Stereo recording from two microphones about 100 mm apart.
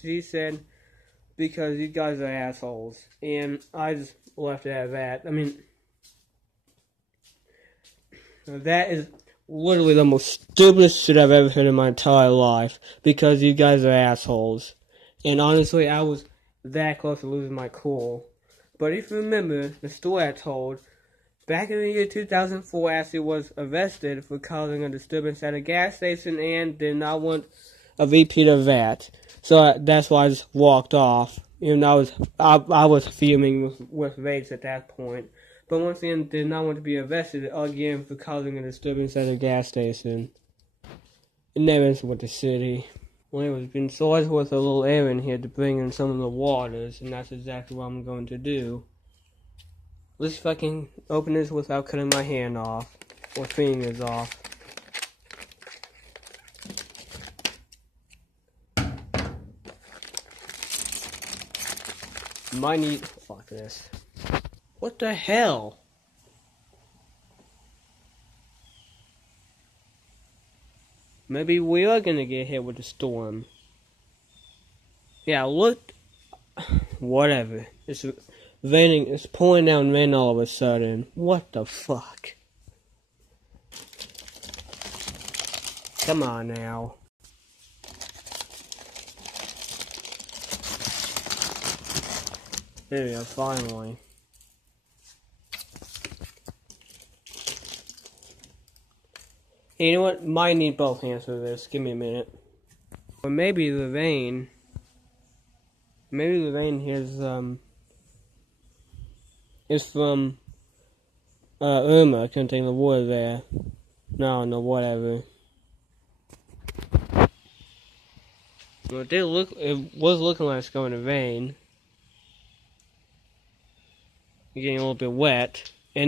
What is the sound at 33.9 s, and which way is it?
Speech, 25° right (ahead or behind).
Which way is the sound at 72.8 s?
55° right (ahead or behind).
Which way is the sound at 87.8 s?
70° right (ahead or behind).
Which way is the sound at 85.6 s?
30° right (ahead or behind).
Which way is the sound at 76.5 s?
55° right (ahead or behind).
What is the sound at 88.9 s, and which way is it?
Crumpling, 90° right.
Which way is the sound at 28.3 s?
65° right (ahead or behind).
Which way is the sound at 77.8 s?
Centre (ahead or behind).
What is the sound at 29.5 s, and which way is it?
Speech, 65° right (ahead or behind).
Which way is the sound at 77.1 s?
40° right (ahead or behind).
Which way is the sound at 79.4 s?
80° right.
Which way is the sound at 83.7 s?
65° right (ahead or behind).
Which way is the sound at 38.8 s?
90° right.